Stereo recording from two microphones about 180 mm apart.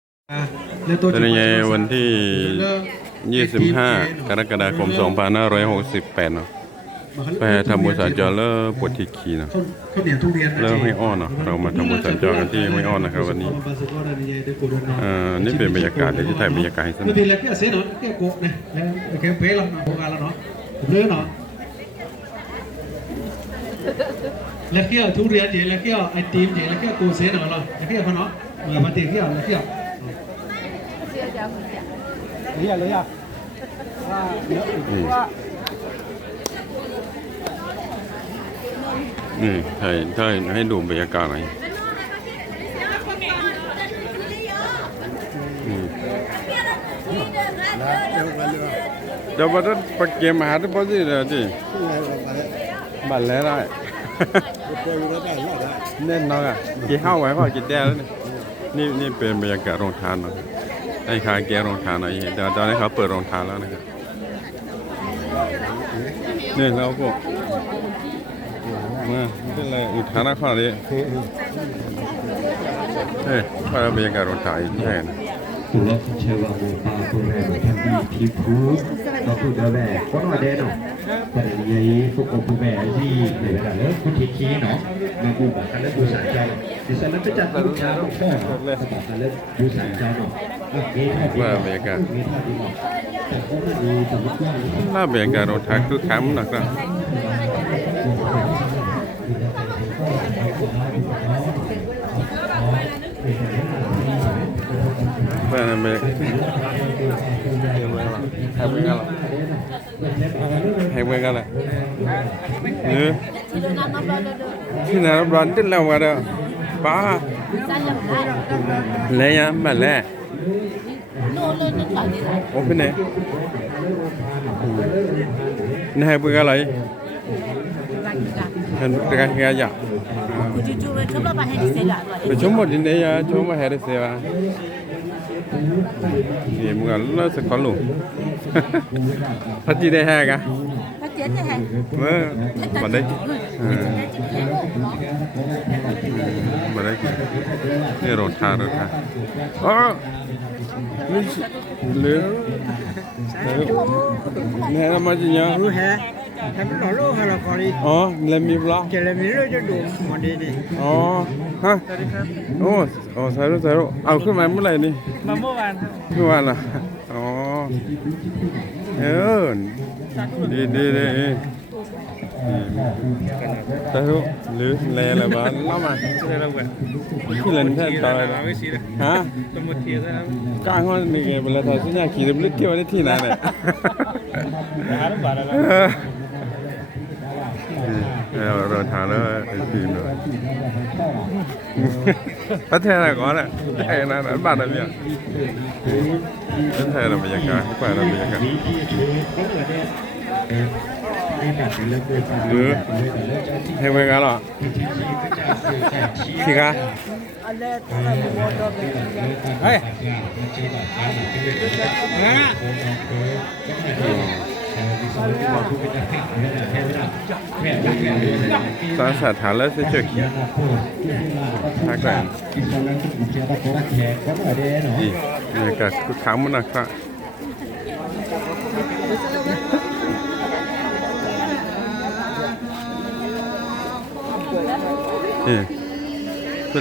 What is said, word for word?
เป็นยังไงวันที่ยี่สิบห้ากรกฎาคมสองพันห้าร้อยหกสิบแปดเนาะไปทำบุญสัญจรเลิกปวดที่ขี่เนาะเลิกห้วยอ้อนเนาะเรามาทำบุญสัญจรกันที่ห้วยอ้อนนะครับวันนี้อ่านี่เป็นบรรยากาศที่ถ่ายบรรยากาศให้สนุกแล้วเกี่ยวทุเรียนเจ๋แล้วเกี่ยวไอติมเจ๋แล้วเกี่ยวกูเสียหน่อยหรอแล้วเกี่ยวพอเนาะเมื่อมาตีเกี่ยวแล้วเกี่ยวเลยอ่ะเลยอ่ะว่าว่านี่ถ่ายถ่ายให้ดูบรรยากาศหน่อยเดี๋ยววันนั้นไปเกมหาที่พอดีเลยจีบัตรแล้วได้เน่นน้องอ่ะกี่ห้าวไว้พ่อกี่แด้แล้วนี่นี่เป็นบรรยากาศโรงทานเนาะไอ้ขาแกโรงทานอะไรเดี๋ยวตอนนี้เขาเปิดโรงทานแล้วนะครับนี่แล้วพวกมาเป็นอะไรอุทานะข้อนี้เฮ้ยข้าบรรยากาศโรงทานใช่นะผู้รับเชิญว่าโมปาผู้แรกทันทีที่พูดก็พูดเดาแบบก็มาเด่นเนาะประเด็นใหญ่พวกผู้แบที่ในเวลาเลิกผู้ที่ขี้เนาะมาบูบกันแล้วบูชาเจ้าดิฉันนั้นจะจัดลูกชาลูกพ่อเนาะมาบอกกันแล้วบูชาเจ้าเนาะว่าบรรยากาศว่าบรรยากาศเราถ่ายคือค้ำนะครับว่าบรรยากาศให้เมื่อกันให้เมื่อกันแหละเนื้อที่ไหนร้อนติดแล้ววะเด้อป้าเลยอ่ะมาแล้วโอ้เป็นไงนี่ให้เมื่อกันอะไรเห็นเป็นไงกันอย่างไปชมหมดที่ไหนอ่ะชมมาให้ได้เสียนี่มึงอ่ะเลิกสักคนลูกพัดจีได้แฮกอ่ะพัดเจ็ดได้แฮกเมื่อวันได้วันได้นี่รถทางรถทางอ๋อนี่เหลือเนี่ยทำไมจีเนาะรู้แฮะทำหล่อลูกให้เราก่อนดิอ๋อเลมีบล็อกจะเลมีเรื่องจะดูมันดีดิอ๋อฮะสวัสดีครับโอ้โอ้สายรู้สายรู้เอาขึ้นมาเมื่อไหร่นี่มาเมื่อวานเมื่อวานเหรออ๋อเออดีดีดีสายรู้หรือเล่อะไรบ้างเล่ามาเล่อะไรบ้างที่เล่นแท้ต่อเลยฮะตัวมือเทียร์นะครับก้างห้องนี่ไงเวลาถ่ายสัญญาขี่เรือเกี่ยวได้ที่ไหนเนี่ยเราเราทานแล้วไอ้ทีมเลยพัฒนาก่อนอ่ะไอ้นั่นอันบ้านอะไรเนี่ยพัฒนาบรรยากาศไปแล้วบรรยากาศหรือให้เมื่อกันหรอสิคะเฮ้ยสารสาธารณะเสียเจอขี้ทักแรงนี่บรรยากาศคึกคักมากนะครับนี่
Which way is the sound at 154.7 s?
40° left (ahead or behind).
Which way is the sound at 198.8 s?
90° left.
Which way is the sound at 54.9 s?
40° right (ahead or behind).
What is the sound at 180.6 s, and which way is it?
A man's voice, 35° left (ahead or behind).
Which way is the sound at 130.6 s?
40° left (ahead or behind).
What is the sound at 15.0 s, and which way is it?
A man's voice, 5° left (ahead or behind).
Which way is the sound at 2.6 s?
20° left (ahead or behind).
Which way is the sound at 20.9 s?
45° left (ahead or behind).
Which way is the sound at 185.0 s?
35° left (ahead or behind).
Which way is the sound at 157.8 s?
35° left (ahead or behind).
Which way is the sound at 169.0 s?
15° left (ahead or behind).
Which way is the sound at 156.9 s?
75° left (ahead or behind).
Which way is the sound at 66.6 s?
35° left (ahead or behind).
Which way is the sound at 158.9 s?
90° left.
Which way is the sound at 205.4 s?
60° left (ahead or behind).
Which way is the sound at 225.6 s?
15° left (ahead or behind).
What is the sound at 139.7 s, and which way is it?
A man's voice, 10° right (ahead or behind).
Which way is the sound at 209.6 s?
90° left.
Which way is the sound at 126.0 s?
5° left (ahead or behind).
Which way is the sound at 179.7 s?
90° left.